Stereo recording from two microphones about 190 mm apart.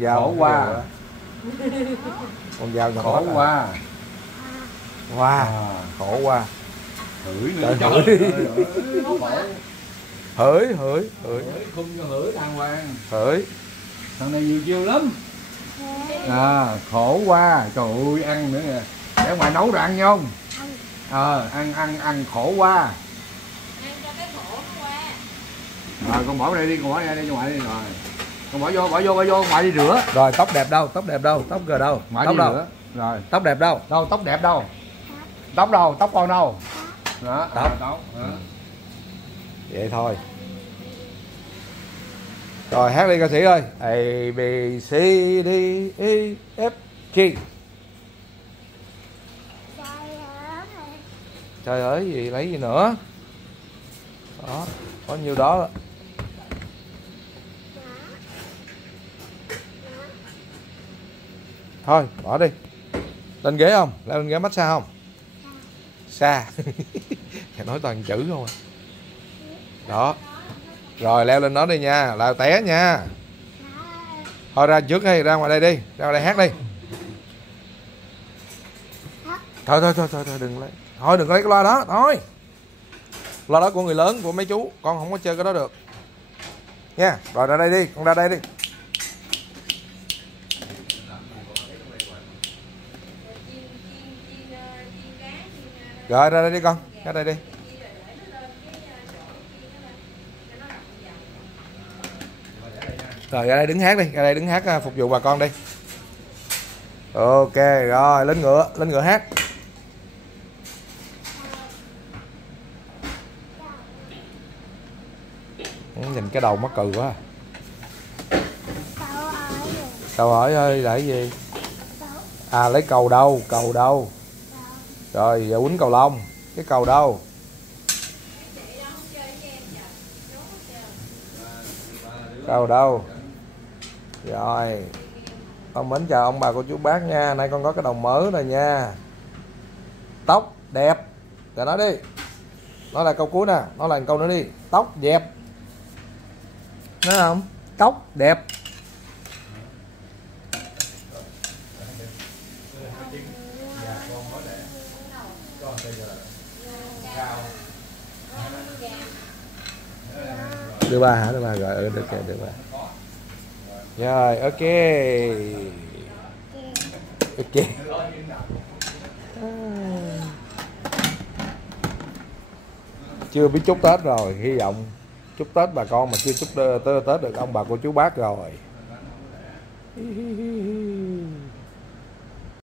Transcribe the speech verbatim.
Khổ qua. Con dao nhỏ khổ qua. Qua. À. Khổ qua. Hửi nữa. Trời hửi. Hửi, hửi, hửi. Không cho hửi đàng hoàng. Hửi. Thằng này nhiều chiêu lắm. À, khổ qua. Trời ơi, ăn nữa nè. Để ngoài nấu rồi ăn nha không? Ờ, à, ăn, ăn, ăn khổ qua. Ăn cho cái khổ nó qua. Rồi, con bỏ đây đi, con bỏ đây đi cho ngoại đi rồi. Con bỏ vô, bỏ vô, bỏ vô, ngoại đi rửa. Rồi, tóc đẹp đâu, tóc đẹp đâu, tóc gờ đâu, ngoại tóc đi đâu? Rửa. Rồi, tóc đẹp đâu? Đâu, tóc đẹp đâu? Tóc đâu, tóc con đâu? Đó, tóc. Tóc. Ừ. Vậy thôi. Rồi, hát đi ca sĩ ơi. A, B, C, D, E, F, G. Trời ơi, gì lấy gì nữa? Đó, có nhiêu đó. Thôi, bỏ đi. Lên ghế không? Lên ghế massage không? Xa. Nói toàn chữ không à. Đó. Rồi leo lên nó đi nha, leo té nha. Thôi ra trước hay ra ngoài đây đi, ra ngoài đây hát đi. Thôi thôi thôi thôi, thôi đừng lấy. Thôi đừng lấy cái loa đó, thôi. Loa đó của người lớn, của mấy chú, con không có chơi cái đó được. Nha, rồi ra đây đi, con ra đây đi. Rồi ra đây đi con, ra đây đi. Rồi ra đây đứng hát đi, ra đây đứng hát phục vụ bà con đi. Ok, rồi lên ngựa, lên ngựa hát. Nhìn cái đầu mắc cừ quá. Câu hỏi ơi là cái gì? À lấy cầu đâu, cầu đâu. Rồi giờ quýnh cầu lông. Cái cầu đâu? Cầu đâu? Rồi. Con mến chào ông bà cô chú bác nha. Nay con có cái đầu mớ rồi nha. Tóc đẹp. Rồi nói đi. Nói là câu cuối nè. Nói là câu nữa đi. Tóc đẹp. Nói không? Tóc đẹp. Đưa ba hả? Đưa ba rồi. Ừ, được kìa, đưa ba. Rồi, ok. Ok. Chưa biết chúc Tết rồi, hy vọng chúc Tết bà con mà chưa chúc Tết được ông bà cô chú bác rồi.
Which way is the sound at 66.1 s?
5° left (ahead or behind).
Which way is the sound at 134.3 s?
15° left (ahead or behind).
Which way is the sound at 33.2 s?
5° left (ahead or behind).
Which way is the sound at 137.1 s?
15° left (ahead or behind).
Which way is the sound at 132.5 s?
10° left (ahead or behind).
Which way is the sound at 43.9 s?
20° left (ahead or behind).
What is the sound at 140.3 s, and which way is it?
A man's voice, 15° left (ahead or behind).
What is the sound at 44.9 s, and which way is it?
Speech, 15° left (ahead or behind).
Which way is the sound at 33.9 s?
20° left (ahead or behind).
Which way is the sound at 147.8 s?
15° left (ahead or behind).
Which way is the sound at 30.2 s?
5° left (ahead or behind).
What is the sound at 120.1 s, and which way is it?
Speech, 10° left (ahead or behind).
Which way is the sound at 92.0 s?
40° right (ahead or behind).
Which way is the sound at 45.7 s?
15° left (ahead or behind).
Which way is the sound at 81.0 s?
15° left (ahead or behind).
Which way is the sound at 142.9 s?
20° left (ahead or behind).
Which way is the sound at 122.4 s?
10° left (ahead or behind).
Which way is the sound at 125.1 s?
15° left (ahead or behind).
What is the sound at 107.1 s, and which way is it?
Speech, 15° left (ahead or behind).